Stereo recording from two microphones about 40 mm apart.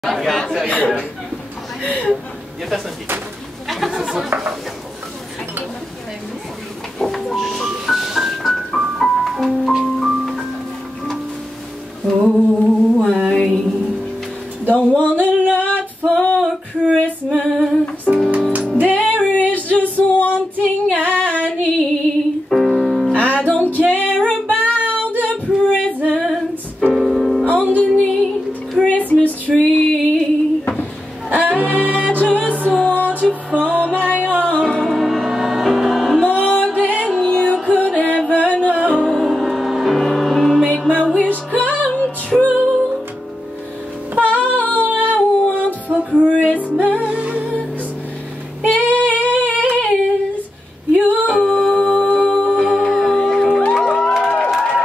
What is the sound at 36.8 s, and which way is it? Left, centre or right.
Music, left.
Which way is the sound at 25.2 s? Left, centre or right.
Left.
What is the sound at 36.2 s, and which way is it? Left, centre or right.
Music, left.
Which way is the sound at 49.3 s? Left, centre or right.
Right.